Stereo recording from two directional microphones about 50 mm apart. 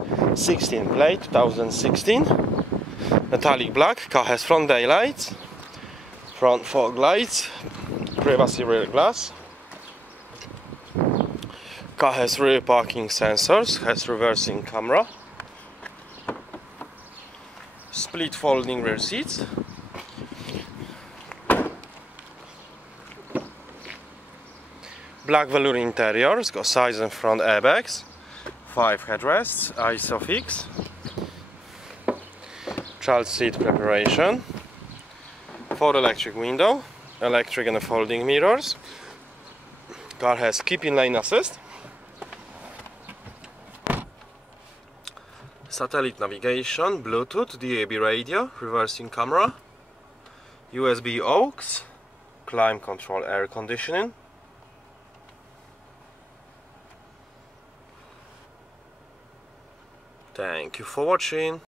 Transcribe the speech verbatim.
sixteen plate, two thousand sixteen, metallic black. Car has front daylights, front fog lights, privacy rear glass. Car has rear parking sensors, has reversing camera, split folding rear seats, black velour interior. It's got side and front airbags, five headrests, ISOFIX, child seat preparation, four electric window, electric and folding mirrors. Car has keeping lane assist, satellite navigation, Bluetooth, D A B radio, reversing camera, U S B aux, climate control, air conditioning, Thank you for watching.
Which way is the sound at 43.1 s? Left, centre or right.
Right.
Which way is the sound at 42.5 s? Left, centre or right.
Right.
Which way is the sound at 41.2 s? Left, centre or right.
Right.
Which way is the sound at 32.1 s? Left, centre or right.
Right.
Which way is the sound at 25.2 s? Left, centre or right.
Centre.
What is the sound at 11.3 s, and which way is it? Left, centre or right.
Speech, centre.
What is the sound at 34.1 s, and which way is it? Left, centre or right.
Speech, centre.